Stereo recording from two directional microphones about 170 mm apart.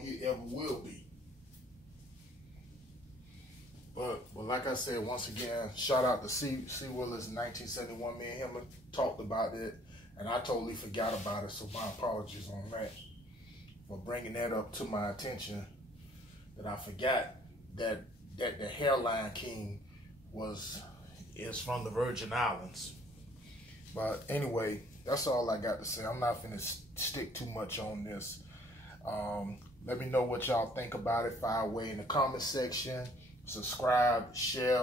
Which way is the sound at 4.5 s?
25° left (ahead or behind).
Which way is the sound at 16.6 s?
30° left (ahead or behind).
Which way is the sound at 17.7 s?
30° left (ahead or behind).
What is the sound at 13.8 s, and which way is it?
Speech, 30° left (ahead or behind).